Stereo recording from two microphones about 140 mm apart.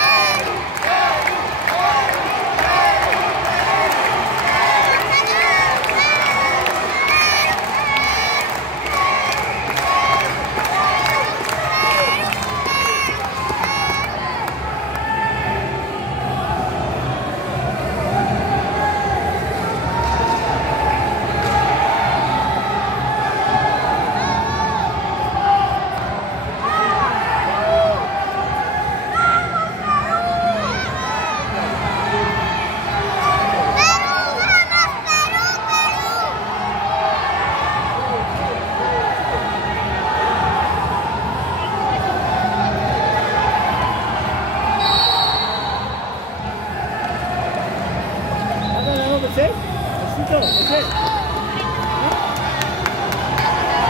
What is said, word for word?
That's it? That's it?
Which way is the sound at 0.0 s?
15° right (ahead or behind).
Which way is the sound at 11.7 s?
15° right (ahead or behind).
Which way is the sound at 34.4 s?
15° right (ahead or behind).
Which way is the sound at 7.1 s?
15° right (ahead or behind).